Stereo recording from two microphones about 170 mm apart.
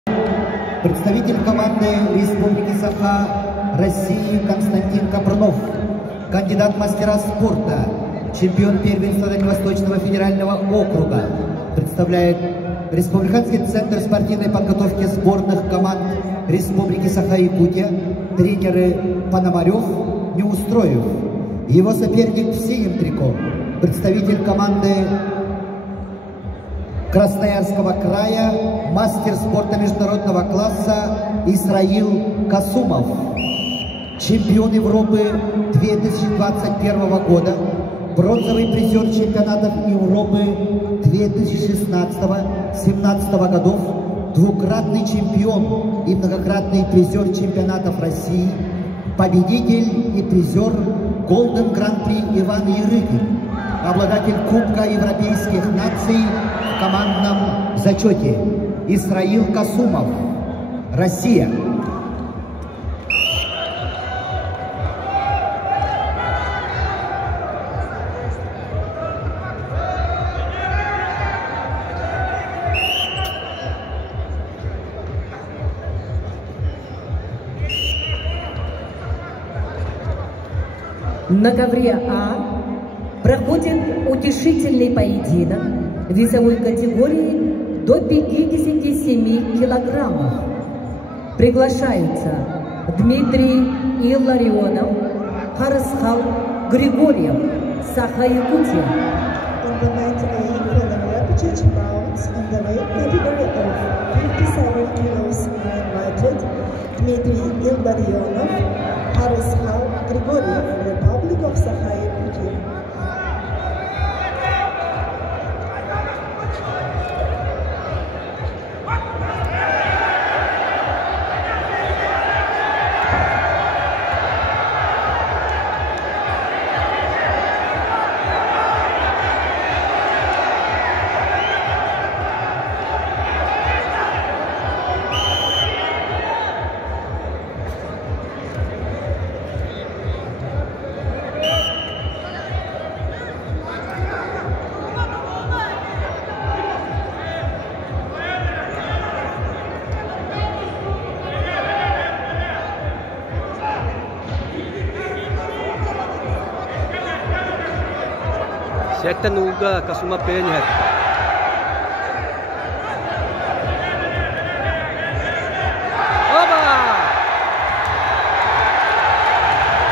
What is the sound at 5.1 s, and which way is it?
A man's voice, 15° left (ahead or behind).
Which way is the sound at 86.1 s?
15° left (ahead or behind).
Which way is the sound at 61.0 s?
10° left (ahead or behind).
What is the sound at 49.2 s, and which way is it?
Speech, 20° left (ahead or behind).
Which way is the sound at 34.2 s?
20° left (ahead or behind).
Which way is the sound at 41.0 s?
20° left (ahead or behind).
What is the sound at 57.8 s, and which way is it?
A woman's voice, 10° right (ahead or behind).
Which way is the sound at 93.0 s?
20° left (ahead or behind).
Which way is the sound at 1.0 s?
20° left (ahead or behind).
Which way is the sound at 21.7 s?
20° left (ahead or behind).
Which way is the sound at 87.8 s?
20° left (ahead or behind).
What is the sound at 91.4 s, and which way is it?
A woman's voice, 15° left (ahead or behind).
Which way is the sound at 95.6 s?
20° left (ahead or behind).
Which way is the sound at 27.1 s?
20° left (ahead or behind).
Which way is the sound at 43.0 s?
20° left (ahead or behind).